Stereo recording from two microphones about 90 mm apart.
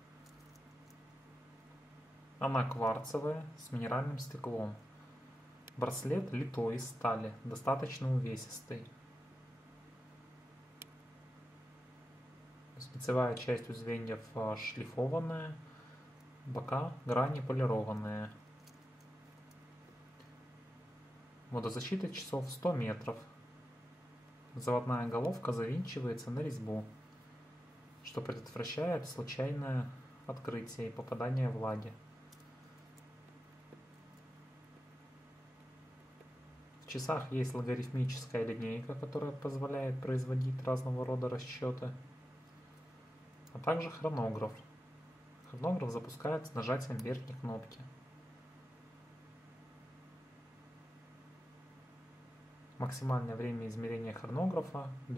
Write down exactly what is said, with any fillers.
Она кварцевая, с минеральным стеклом. Браслет литой из стали, достаточно увесистый. Лицевая часть у звеньев шлифованная, бока, грани полированные. Водозащита часов сто метров. Заводная головка завинчивается на резьбу, что предотвращает случайное открытие и попадание влаги. В часах есть логарифмическая линейка, которая позволяет производить разного рода расчеты, а также хронограф. Хронограф запускается нажатием верхней кнопки. Максимальное время измерения хронографа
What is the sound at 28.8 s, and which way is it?
Speech, 20° left (ahead or behind).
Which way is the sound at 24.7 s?
25° left (ahead or behind).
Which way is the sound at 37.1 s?
20° left (ahead or behind).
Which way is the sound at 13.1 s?
20° left (ahead or behind).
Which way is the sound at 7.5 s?
5° left (ahead or behind).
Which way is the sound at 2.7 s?
30° left (ahead or behind).